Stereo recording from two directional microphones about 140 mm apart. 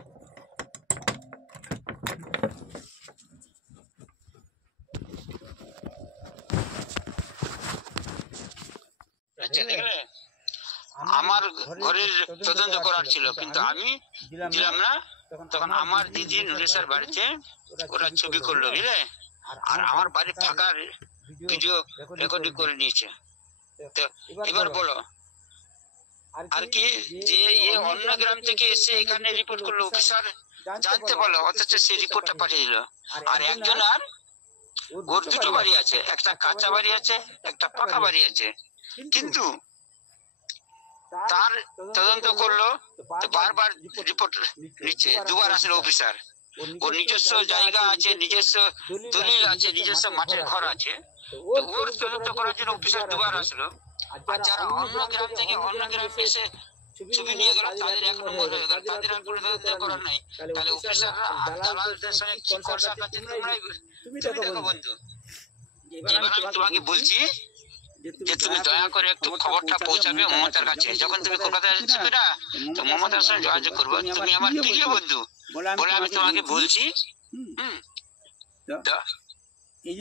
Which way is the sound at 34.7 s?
50° left (ahead or behind).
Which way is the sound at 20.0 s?
55° left (ahead or behind).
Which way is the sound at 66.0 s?
45° left (ahead or behind).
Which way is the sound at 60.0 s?
35° left (ahead or behind).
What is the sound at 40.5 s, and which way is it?
Tick, 65° left (ahead or behind).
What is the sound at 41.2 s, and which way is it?
Telephone, 60° left (ahead or behind).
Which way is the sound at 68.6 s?
35° left (ahead or behind).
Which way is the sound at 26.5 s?
50° left (ahead or behind).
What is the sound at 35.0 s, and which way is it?
Speech, 50° left (ahead or behind).